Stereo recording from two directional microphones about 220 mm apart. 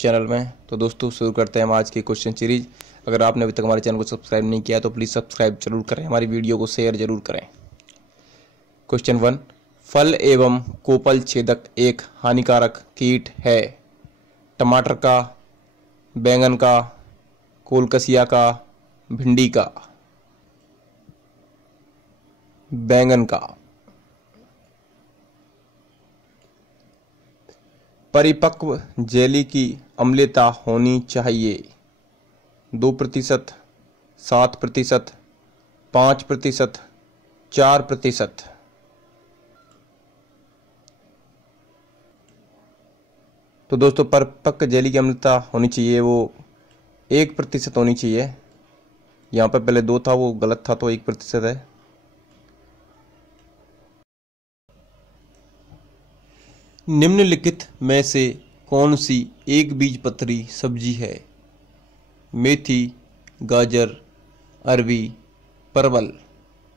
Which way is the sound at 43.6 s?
25° right (ahead or behind).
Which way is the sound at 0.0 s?
30° right (ahead or behind).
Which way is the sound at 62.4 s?
30° right (ahead or behind).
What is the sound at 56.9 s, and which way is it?
Speech, 20° right (ahead or behind).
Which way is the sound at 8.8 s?
30° right (ahead or behind).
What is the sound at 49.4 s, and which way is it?
Speech, 20° right (ahead or behind).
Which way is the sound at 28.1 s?
25° right (ahead or behind).